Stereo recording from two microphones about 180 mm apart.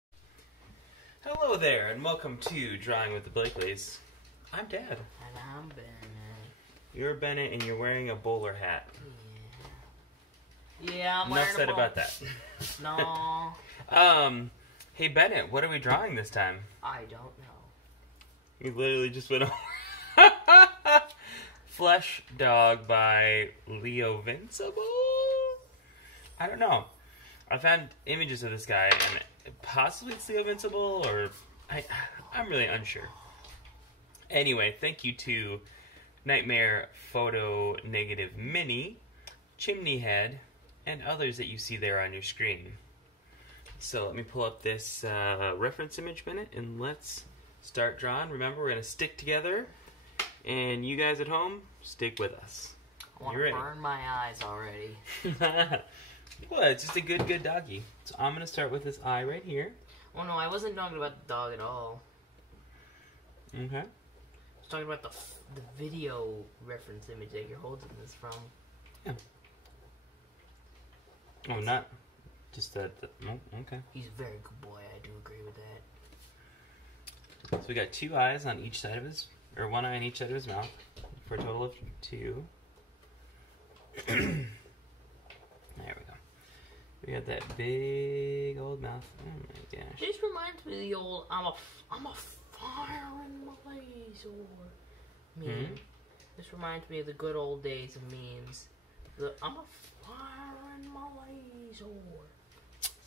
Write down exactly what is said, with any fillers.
Hello there, and welcome to Drawing with the Blakeleys. I'm Dad. And I'm Bennett. You're Bennett, and you're wearing a bowler hat. Yeah. Yeah, I'm wearing Enough a said bowl. about that. No. um, hey Bennett, what are we drawing this time? I don't know. We literally just went over Flesh Dog by Leo Vincible? I don't know. I found images of this guy, and possibly it's Leo Vincible, or I, I'm really unsure. Anyway, thank you to Nightmare Photo Negative Mini, Chimney Head, and others that you see there on your screen. So let me pull up this uh, reference image minute, and let's start drawing. Remember, we're going to stick together, and you guys at home, stick with us. I want to burn my eyes already. Well, it's just a good, good doggy. So I'm going to start with this eye right here. Oh, no, I wasn't talking about the dog at all. Okay. I was talking about the, the video reference image that you're holding this from. Yeah. Oh, it's, not just that. Oh, okay. He's a very good boy. I do agree with that. So we got two eyes on each side of his, or one eye on each side of his mouth, for a total of two. There we go. We got that big old mouth. Oh my gosh. This reminds me of the old I'm a, I'm a fire in my laser meme. Mm-hmm. This reminds me of the good old days of memes. The I'm a fire in my laser.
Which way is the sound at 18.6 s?
45° left (ahead or behind).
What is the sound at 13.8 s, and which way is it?
Speech, 55° left (ahead or behind).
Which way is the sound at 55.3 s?
55° left (ahead or behind).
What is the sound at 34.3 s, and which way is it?
Speech, 55° left (ahead or behind).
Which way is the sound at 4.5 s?
40° left (ahead or behind).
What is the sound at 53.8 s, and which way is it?
Speech, 5° right (ahead or behind).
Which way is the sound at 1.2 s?
55° left (ahead or behind).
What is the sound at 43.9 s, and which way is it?
Speech, 45° left (ahead or behind).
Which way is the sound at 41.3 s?
60° left (ahead or behind).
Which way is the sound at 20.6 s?
60° left (ahead or behind).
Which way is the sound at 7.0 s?
40° left (ahead or behind).